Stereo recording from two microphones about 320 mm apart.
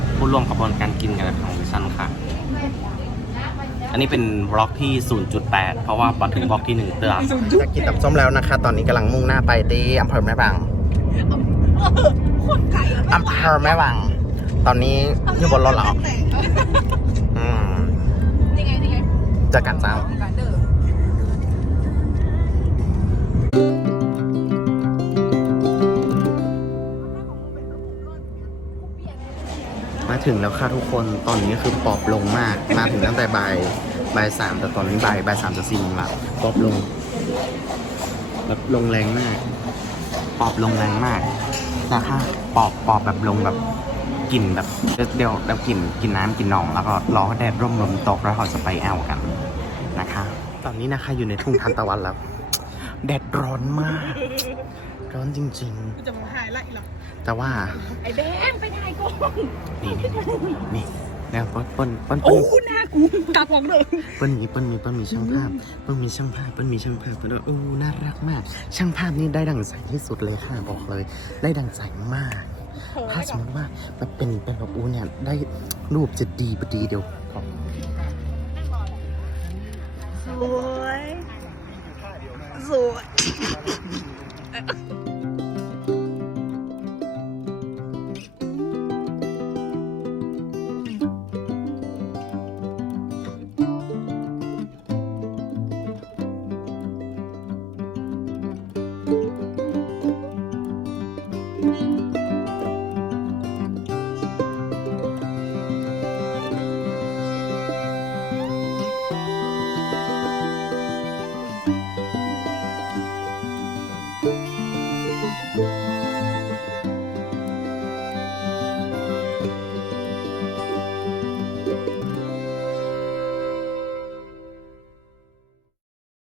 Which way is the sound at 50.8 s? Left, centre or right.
Centre.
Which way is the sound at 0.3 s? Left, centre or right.
Centre.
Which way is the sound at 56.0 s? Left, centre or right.
Right.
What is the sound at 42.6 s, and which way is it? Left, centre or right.
Speech, centre.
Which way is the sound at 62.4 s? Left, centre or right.
Right.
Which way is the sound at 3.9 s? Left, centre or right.
Centre.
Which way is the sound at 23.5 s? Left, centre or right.
Centre.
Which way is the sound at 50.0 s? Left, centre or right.
Centre.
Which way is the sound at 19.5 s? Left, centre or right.
Centre.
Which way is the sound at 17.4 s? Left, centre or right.
Centre.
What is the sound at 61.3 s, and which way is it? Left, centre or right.
Speech, centre.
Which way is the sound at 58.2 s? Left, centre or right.
Right.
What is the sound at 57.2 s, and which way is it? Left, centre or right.
Speech, centre.